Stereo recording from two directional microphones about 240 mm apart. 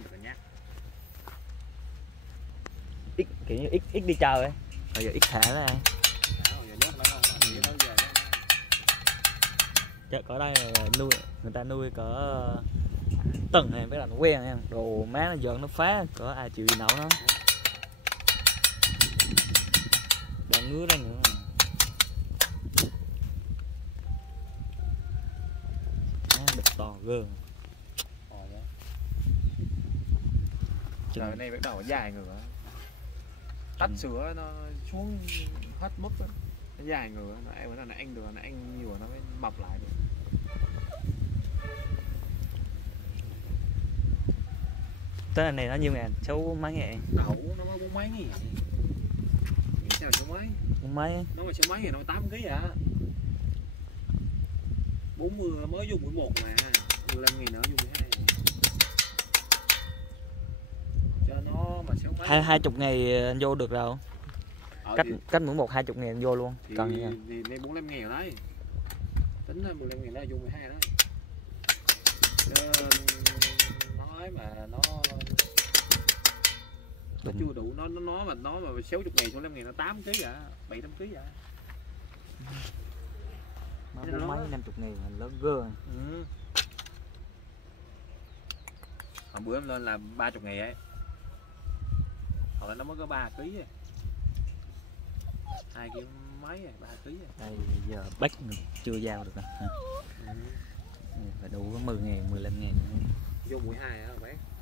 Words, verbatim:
cả nhát. X kiểu như x x đi chơi ấy. Bây giờ x thả ra. Chắc ở đây nuôi người ta nuôi cỡ tuần này mới là nó quen nha. Đồ má nó giận nó phá cỡ ai chịu gì nấu nó. Còn ngứa ra nữa. Đực to gơn. Trời này bắt đầu dài ngựa. Tách sữa nó xuống hết mức đó. Nó dài ngựa, nó em nó ăn được, nó ăn nhiều nó mới mập lại được. Tới này nó nhiêu ngàn? Cháu mấy ngàn? Đậu nó mới bốn mấy ngàn. Nghĩ sao cháu mấy? Bốn mấy? Nó mà cháu mấy thì nó tám ký à. bốn mươi mới dùng mũi một mà, mười lăm nghìn nữa dùng cái này. Cho nó mà sáu mấy. Hai hai chục ngày anh vô được rồi. Ờ, cách thì... cách mũi một hai chục ngàn vô luôn. Thì, cần gì thì đây bốn mươi lăm ngàn đấy. Tính là mười lăm ngàn đó dùng mười hai đó. Chứ nói mà nó nó chưa đủ, nó nó nói mà nó mà sáu mươi ngàn sáu mươi lăm ngàn nó tám ký à, bảy tám ký à. Mà bốn mấy năm chục ngàn lớn gơ. Ừ. Hôm bữa em lên là ba chục ngàn ấy. Hoặc là nó mới có ba ký rồi. Hai ký mấy rồi, ba ký rồi. Đây giờ bách chưa giao được nè. Ừ. Phải đủ mười ngàn, mười lăm ngàn. Vô mười hai hả bác?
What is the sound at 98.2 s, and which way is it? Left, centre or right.
Speech, right.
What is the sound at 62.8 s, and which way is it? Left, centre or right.
Speech, right.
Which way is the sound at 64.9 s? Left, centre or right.
Centre.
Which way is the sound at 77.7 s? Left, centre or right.
Left.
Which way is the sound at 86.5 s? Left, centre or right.
Left.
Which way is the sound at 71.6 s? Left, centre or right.
Left.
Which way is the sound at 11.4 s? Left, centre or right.
Centre.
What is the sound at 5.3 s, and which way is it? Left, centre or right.
Speech, centre.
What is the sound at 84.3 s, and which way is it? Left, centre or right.
Speech, centre.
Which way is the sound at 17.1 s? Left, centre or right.
Left.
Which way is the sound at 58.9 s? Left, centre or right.
Left.